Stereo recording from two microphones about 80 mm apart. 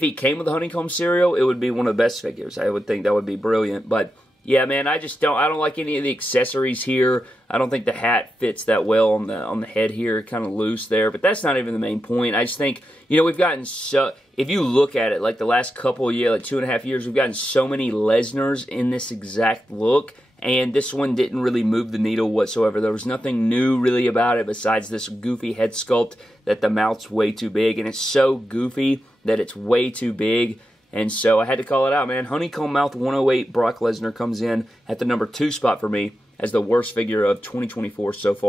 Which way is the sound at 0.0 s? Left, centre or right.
Centre.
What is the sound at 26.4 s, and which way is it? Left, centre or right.
Speech, centre.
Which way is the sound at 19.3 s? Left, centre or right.
Centre.